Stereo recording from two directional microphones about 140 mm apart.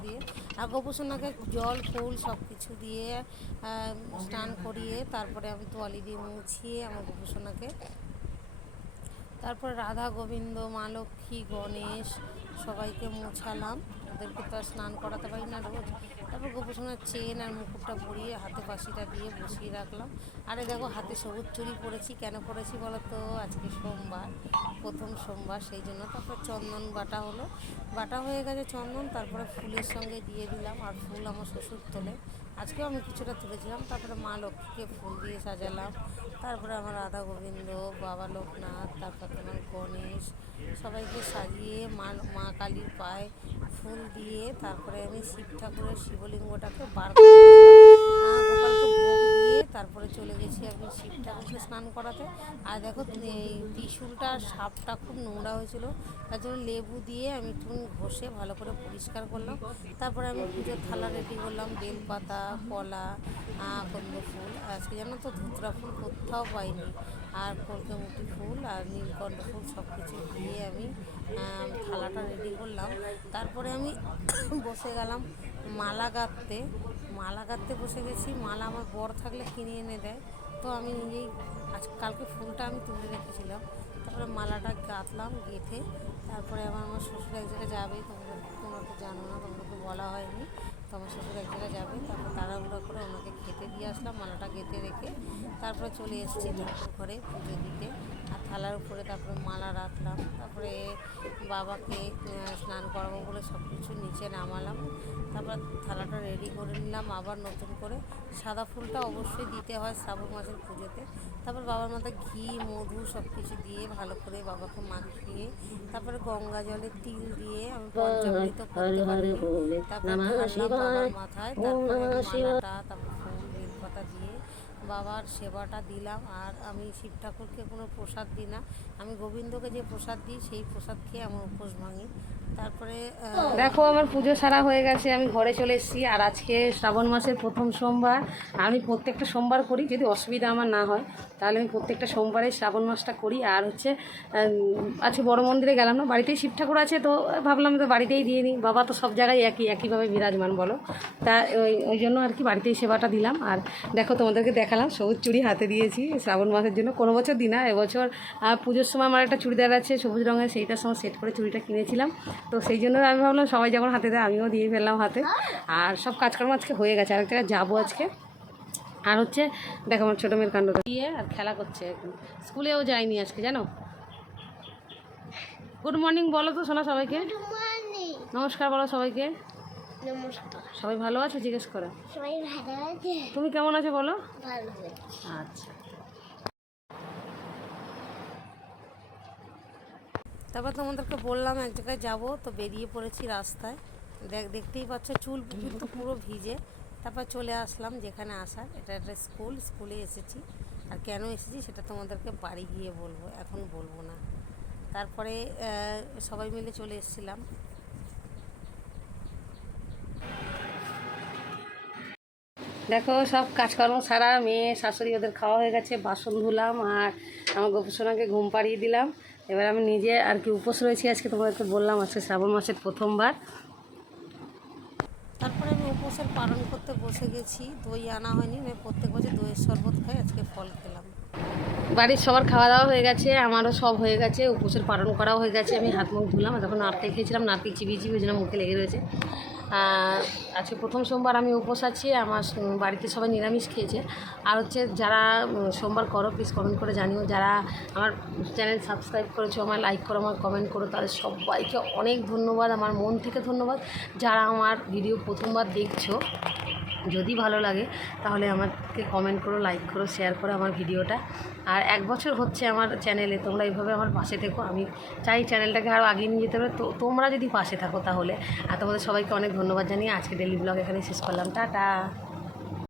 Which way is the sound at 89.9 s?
10° left (ahead or behind).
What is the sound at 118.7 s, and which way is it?
Speech, 20° right (ahead or behind).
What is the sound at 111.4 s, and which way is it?
Speech, 10° left (ahead or behind).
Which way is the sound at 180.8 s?
10° right (ahead or behind).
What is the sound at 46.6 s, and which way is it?
A woman's voice, 10° left (ahead or behind).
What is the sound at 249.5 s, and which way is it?
A woman's voice, centre (ahead or behind).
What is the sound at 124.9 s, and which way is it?
Speech, 5° left (ahead or behind).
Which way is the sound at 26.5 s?
5° left (ahead or behind).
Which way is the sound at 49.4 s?
10° left (ahead or behind).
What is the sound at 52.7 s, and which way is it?
A woman's voice, 5° left (ahead or behind).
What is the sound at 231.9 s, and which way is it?
A woman's voice, 5° right (ahead or behind).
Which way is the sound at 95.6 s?
10° left (ahead or behind).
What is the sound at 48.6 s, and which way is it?
Siren, 5° left (ahead or behind).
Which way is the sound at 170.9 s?
5° left (ahead or behind).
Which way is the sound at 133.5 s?
10° right (ahead or behind).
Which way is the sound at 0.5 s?
10° left (ahead or behind).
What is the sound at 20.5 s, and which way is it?
Speech, 5° left (ahead or behind).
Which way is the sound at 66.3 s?
10° left (ahead or behind).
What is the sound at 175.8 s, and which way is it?
Speech, 10° right (ahead or behind).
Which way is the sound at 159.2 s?
10° right (ahead or behind).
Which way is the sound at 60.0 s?
15° left (ahead or behind).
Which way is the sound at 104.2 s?
5° left (ahead or behind).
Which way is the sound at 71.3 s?
10° left (ahead or behind).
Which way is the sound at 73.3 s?
10° left (ahead or behind).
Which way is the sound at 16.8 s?
5° left (ahead or behind).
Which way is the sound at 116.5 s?
10° left (ahead or behind).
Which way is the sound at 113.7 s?
10° left (ahead or behind).